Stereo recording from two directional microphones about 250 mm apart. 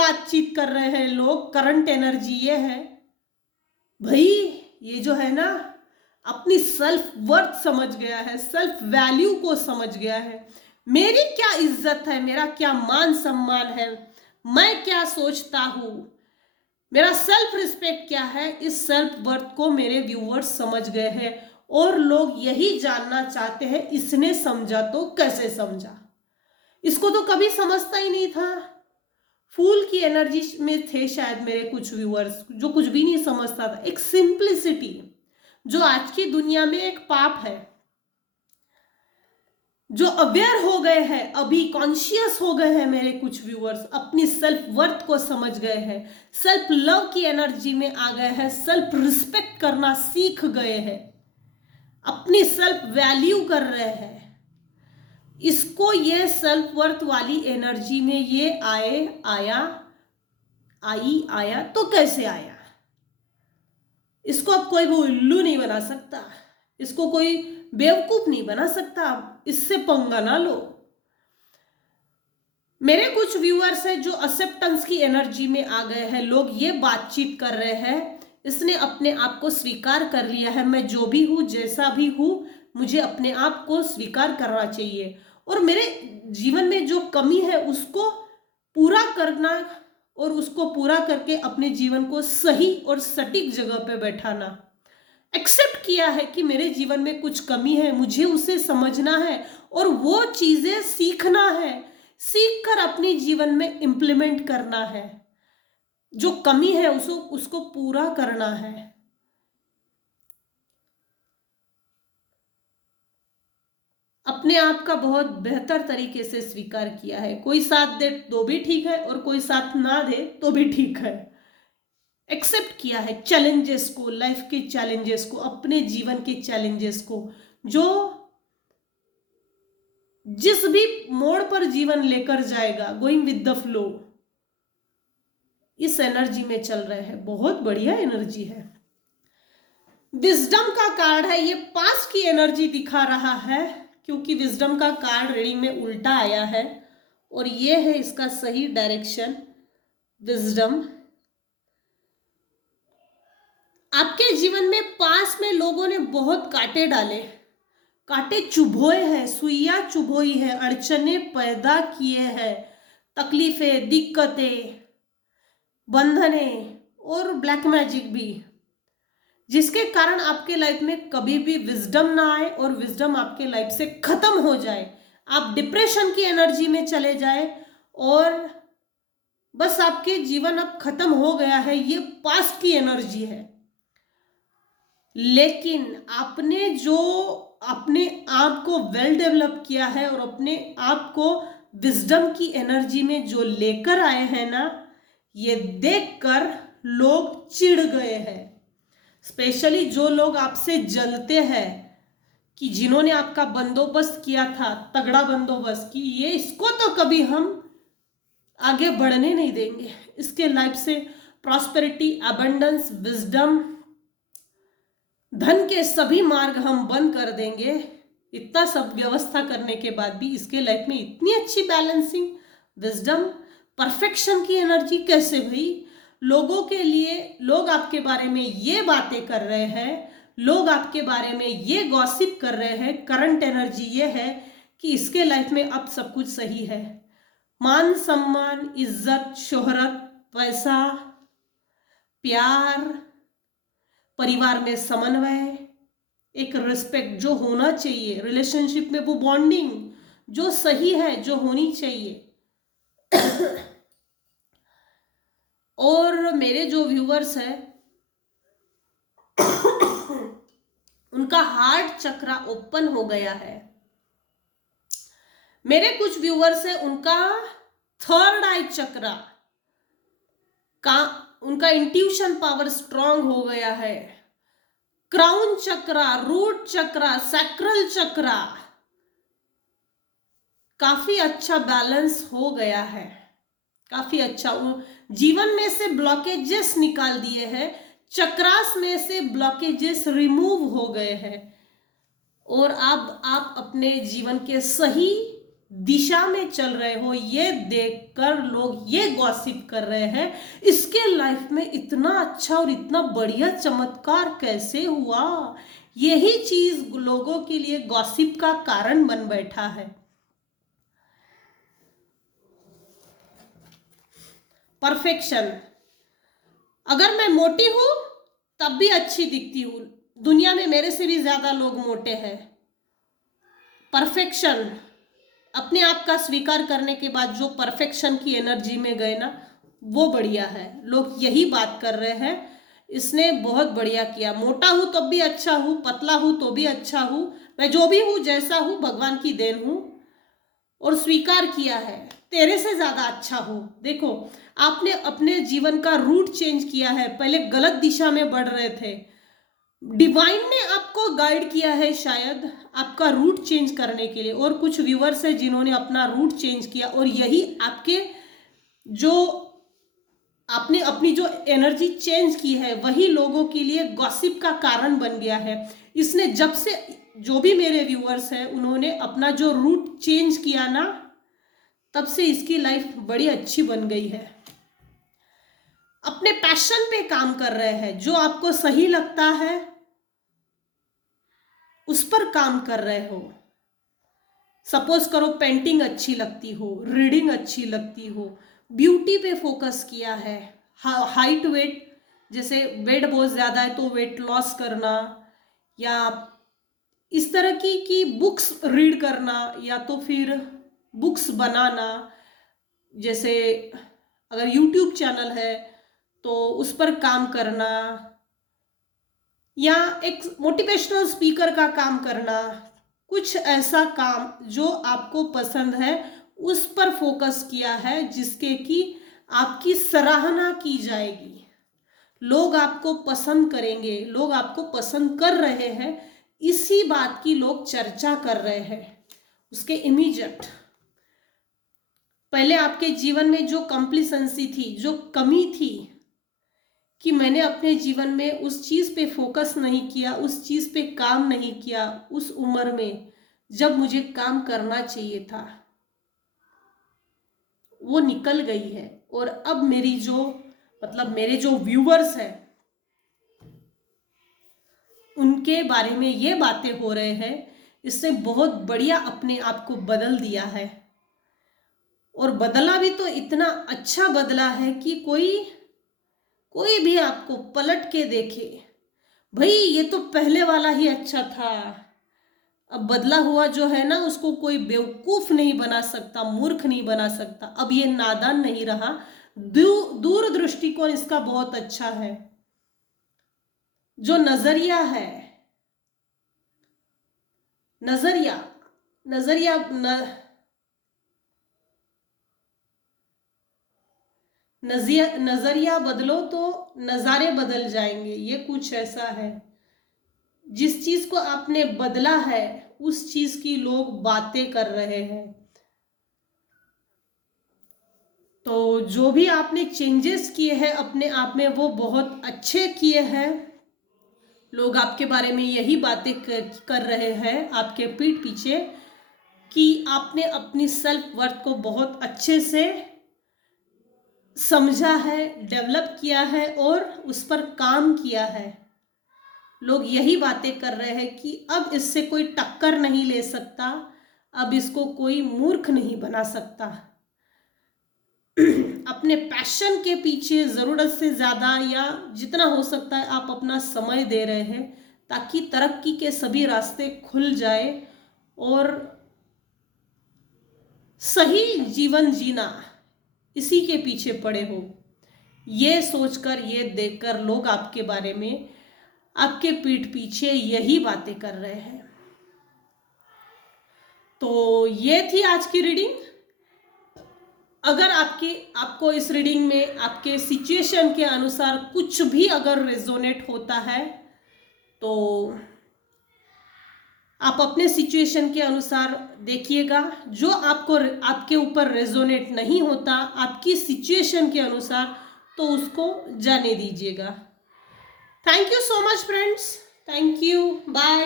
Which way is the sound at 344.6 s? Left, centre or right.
Left.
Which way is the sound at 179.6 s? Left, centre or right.
Left.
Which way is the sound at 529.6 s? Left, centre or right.
Left.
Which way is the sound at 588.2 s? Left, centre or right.
Left.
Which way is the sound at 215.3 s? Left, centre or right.
Left.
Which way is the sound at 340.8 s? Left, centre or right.
Left.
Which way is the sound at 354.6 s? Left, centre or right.
Left.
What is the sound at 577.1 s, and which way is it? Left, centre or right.
A woman's voice, left.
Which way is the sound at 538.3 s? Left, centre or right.
Left.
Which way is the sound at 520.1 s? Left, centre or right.
Left.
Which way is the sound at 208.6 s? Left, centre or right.
Left.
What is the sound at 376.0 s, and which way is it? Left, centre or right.
A woman's voice, left.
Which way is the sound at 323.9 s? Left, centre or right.
Left.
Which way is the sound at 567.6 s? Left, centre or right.
Left.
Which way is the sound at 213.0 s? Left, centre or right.
Left.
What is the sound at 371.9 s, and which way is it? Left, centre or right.
A woman's voice, left.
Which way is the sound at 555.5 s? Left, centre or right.
Left.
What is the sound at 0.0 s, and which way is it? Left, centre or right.
A woman's voice, left.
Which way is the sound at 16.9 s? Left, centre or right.
Left.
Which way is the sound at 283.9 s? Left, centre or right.
Left.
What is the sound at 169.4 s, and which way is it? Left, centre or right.
A woman's voice, left.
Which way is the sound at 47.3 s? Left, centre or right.
Left.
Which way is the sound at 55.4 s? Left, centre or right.
Left.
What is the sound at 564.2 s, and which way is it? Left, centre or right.
A woman's voice, left.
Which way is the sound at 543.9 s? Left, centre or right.
Left.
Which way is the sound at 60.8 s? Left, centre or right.
Left.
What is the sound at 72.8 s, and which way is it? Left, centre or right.
Speech, left.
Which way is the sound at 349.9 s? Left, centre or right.
Left.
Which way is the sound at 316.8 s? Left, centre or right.
Left.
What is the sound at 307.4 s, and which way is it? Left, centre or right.
A woman's voice, left.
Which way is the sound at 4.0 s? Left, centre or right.
Left.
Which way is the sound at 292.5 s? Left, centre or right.
Left.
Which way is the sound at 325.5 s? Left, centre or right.
Left.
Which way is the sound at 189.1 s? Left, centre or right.
Left.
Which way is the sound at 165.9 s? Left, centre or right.
Left.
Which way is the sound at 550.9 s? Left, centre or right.
Left.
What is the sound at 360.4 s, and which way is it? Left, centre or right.
A woman's voice, left.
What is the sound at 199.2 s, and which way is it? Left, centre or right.
A woman's voice, left.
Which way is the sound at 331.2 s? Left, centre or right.
Left.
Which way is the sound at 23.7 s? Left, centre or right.
Left.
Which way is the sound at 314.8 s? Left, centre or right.
Left.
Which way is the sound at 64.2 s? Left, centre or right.
Left.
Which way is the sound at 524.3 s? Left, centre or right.
Left.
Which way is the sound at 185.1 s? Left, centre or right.
Left.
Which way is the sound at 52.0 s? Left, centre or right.
Left.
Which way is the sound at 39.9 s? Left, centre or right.
Left.